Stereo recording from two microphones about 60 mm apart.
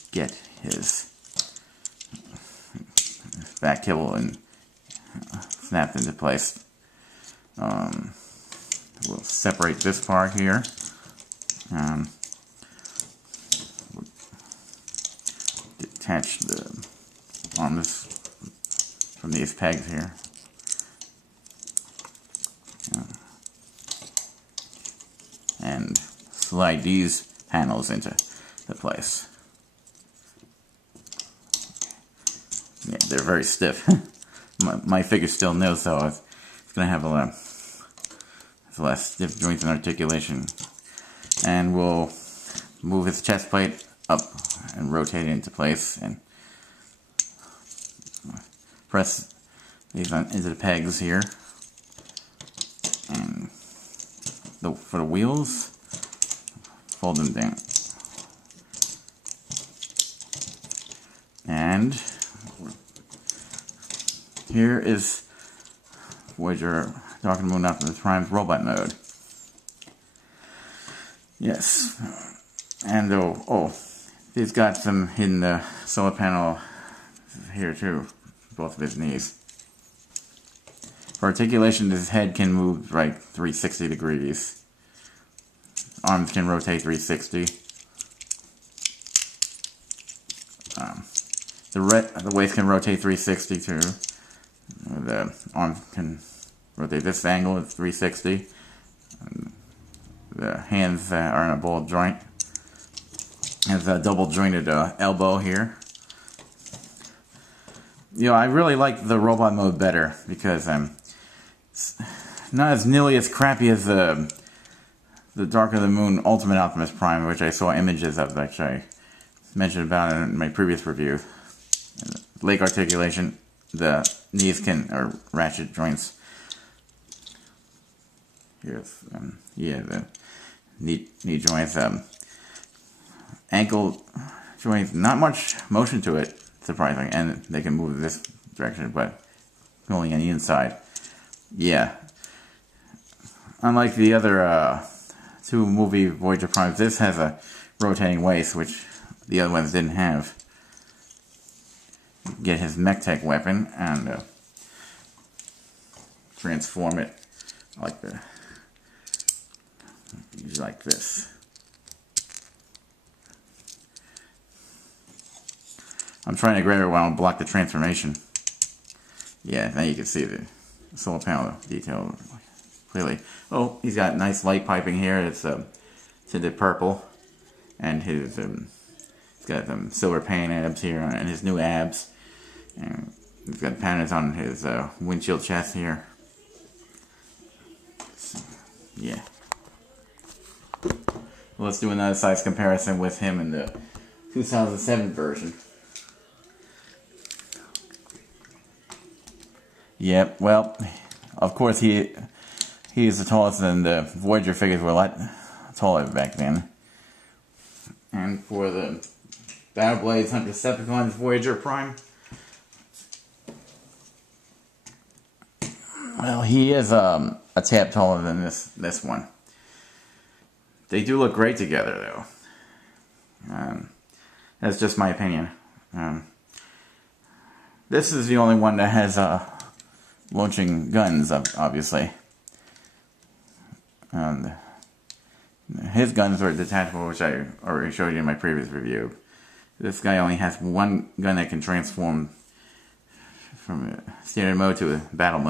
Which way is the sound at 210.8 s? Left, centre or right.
Left.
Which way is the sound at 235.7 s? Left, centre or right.
Right.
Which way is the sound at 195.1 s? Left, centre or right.
Centre.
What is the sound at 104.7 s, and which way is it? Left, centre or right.
Speech, centre.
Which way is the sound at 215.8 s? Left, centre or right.
Left.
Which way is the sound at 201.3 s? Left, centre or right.
Right.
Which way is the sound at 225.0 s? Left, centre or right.
Right.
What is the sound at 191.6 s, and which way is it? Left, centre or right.
Speech, centre.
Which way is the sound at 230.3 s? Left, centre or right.
Right.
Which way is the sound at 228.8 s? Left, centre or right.
Right.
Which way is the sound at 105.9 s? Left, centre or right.
Centre.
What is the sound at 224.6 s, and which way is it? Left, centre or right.
Speech, right.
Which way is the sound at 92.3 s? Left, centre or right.
Right.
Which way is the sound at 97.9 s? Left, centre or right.
Right.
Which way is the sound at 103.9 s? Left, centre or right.
Right.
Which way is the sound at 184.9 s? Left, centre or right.
Right.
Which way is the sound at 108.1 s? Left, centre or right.
Right.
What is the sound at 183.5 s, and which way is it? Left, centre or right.
Speech, centre.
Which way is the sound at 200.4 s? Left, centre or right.
Right.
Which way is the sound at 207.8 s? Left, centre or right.
Centre.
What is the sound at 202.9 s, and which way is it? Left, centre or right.
Speech, right.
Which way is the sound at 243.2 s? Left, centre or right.
Right.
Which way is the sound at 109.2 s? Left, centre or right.
Right.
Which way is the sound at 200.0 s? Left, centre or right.
Right.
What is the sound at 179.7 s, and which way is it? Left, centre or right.
Speech, centre.